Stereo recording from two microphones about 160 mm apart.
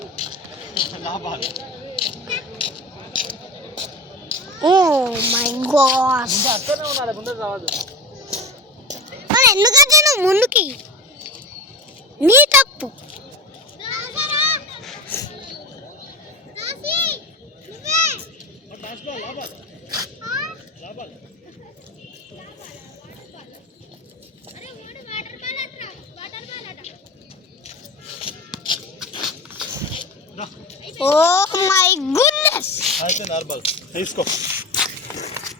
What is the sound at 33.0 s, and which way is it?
Speech, 50° left (ahead or behind).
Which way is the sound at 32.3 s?
15° left (ahead or behind).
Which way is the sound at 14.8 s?
10° left (ahead or behind).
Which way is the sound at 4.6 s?
25° right (ahead or behind).